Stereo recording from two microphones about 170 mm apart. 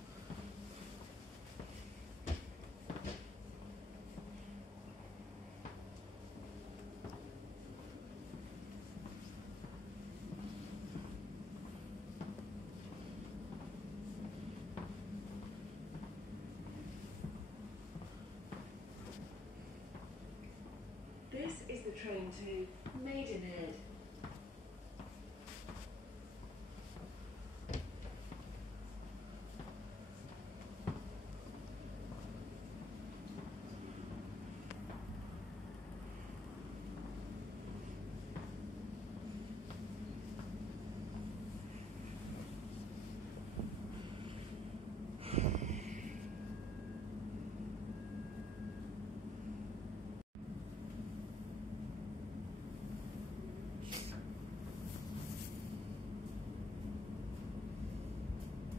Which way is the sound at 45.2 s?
40° right (ahead or behind).